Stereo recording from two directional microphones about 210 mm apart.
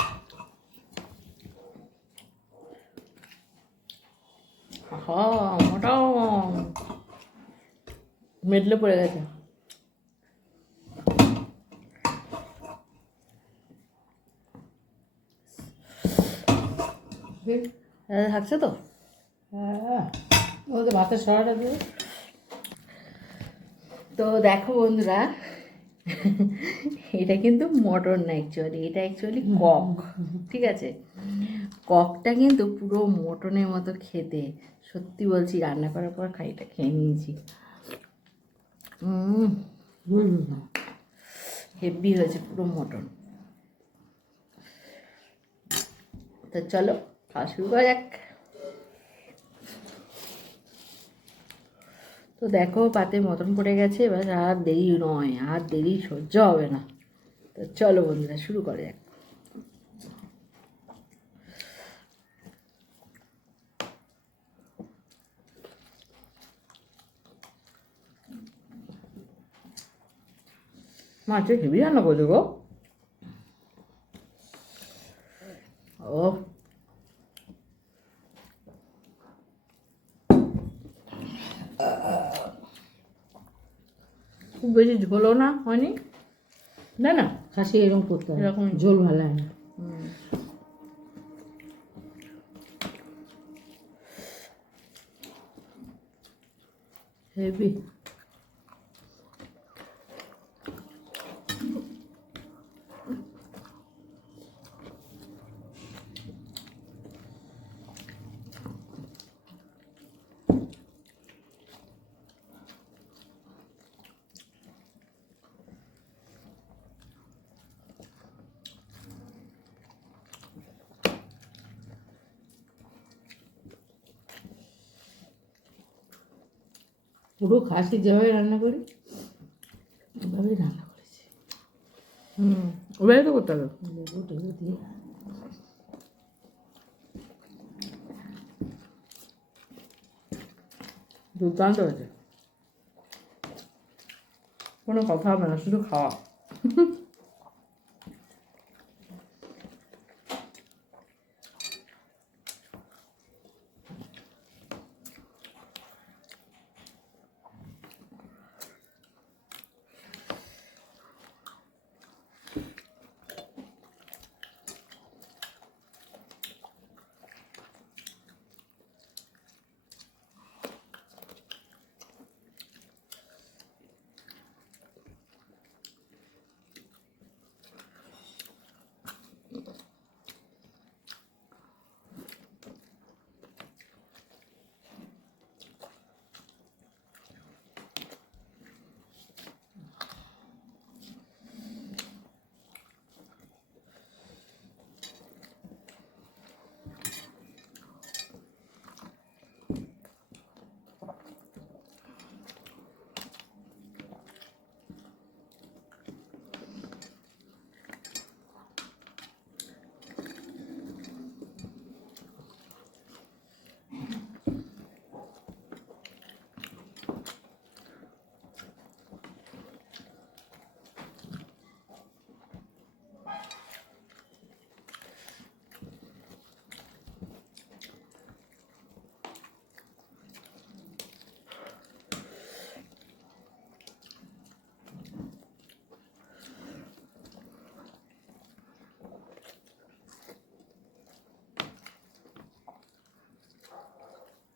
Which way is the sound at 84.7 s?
10° right (ahead or behind).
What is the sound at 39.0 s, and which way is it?
Speech, centre (ahead or behind).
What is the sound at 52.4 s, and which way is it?
A woman's voice, centre (ahead or behind).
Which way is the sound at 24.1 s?
Centre (ahead or behind).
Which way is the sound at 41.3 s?
Centre (ahead or behind).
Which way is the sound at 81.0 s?
50° right (ahead or behind).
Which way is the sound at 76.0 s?
15° right (ahead or behind).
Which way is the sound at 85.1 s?
Centre (ahead or behind).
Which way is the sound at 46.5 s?
Centre (ahead or behind).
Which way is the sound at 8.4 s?
Centre (ahead or behind).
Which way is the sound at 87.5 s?
45° right (ahead or behind).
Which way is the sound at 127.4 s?
40° right (ahead or behind).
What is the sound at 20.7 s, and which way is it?
Cutlery, 40° right (ahead or behind).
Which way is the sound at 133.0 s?
10° right (ahead or behind).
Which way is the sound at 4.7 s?
Centre (ahead or behind).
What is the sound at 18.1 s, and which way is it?
A woman's voice, centre (ahead or behind).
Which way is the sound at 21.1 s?
45° right (ahead or behind).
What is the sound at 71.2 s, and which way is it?
Speech, 10° right (ahead or behind).